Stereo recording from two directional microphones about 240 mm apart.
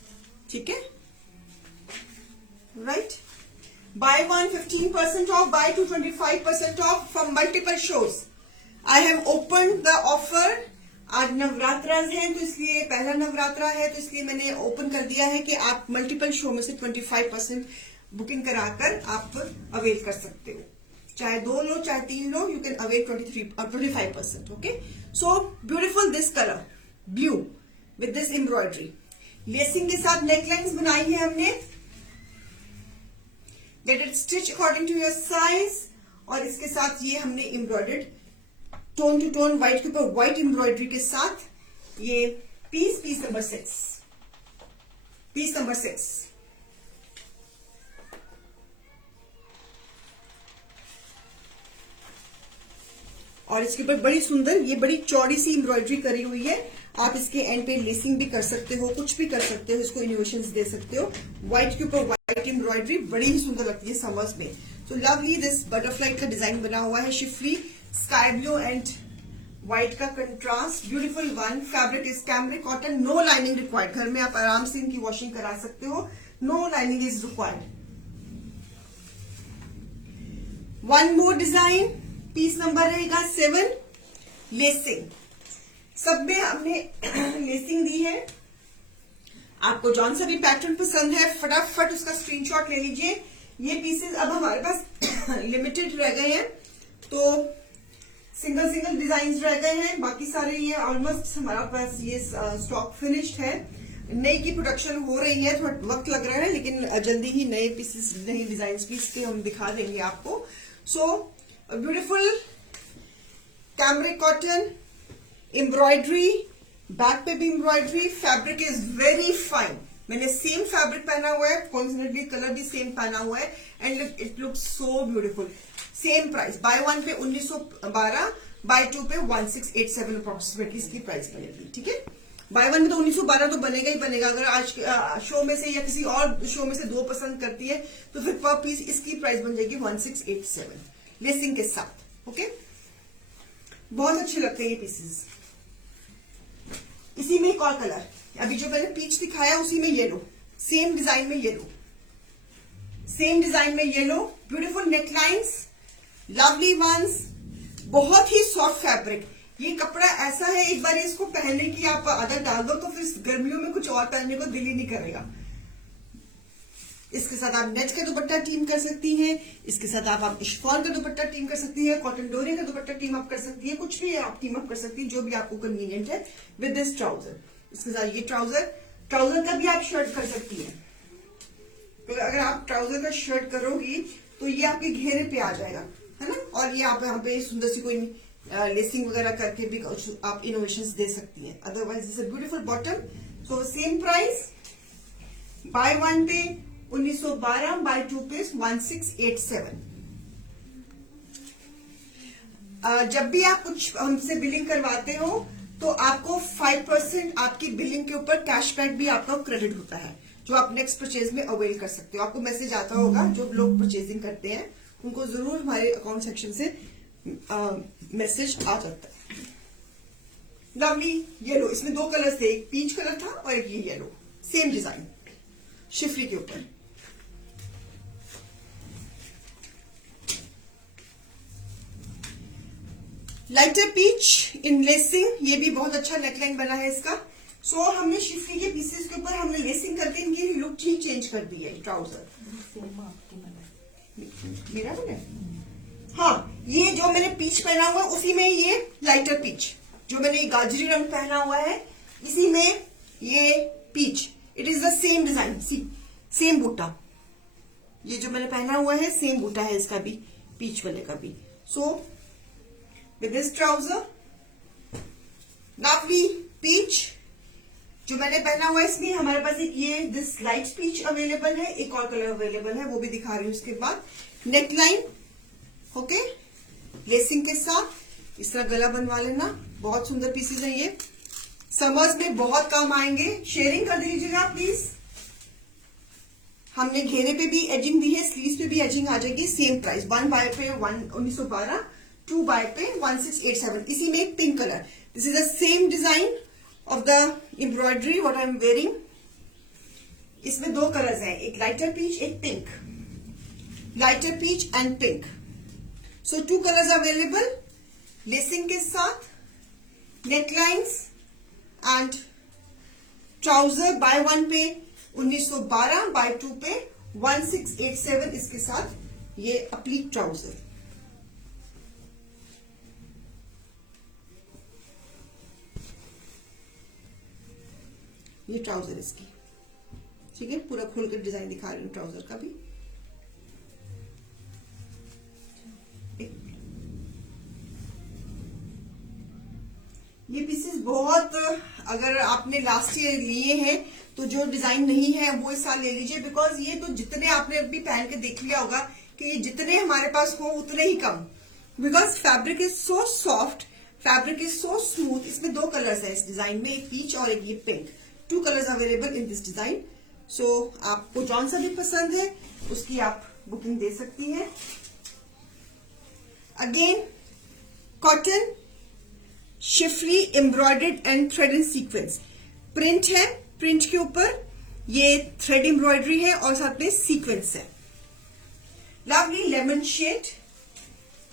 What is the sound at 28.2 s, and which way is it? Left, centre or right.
A woman's voice, centre.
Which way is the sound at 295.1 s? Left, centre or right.
Right.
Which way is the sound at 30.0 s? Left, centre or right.
Centre.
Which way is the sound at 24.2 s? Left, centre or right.
Right.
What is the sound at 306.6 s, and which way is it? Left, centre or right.
A woman's voice, right.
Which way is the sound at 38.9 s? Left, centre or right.
Centre.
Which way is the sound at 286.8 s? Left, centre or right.
Right.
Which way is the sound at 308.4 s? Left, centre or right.
Centre.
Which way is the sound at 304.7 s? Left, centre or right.
Right.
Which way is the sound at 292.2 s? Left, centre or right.
Centre.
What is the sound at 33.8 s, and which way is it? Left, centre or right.
Speech, centre.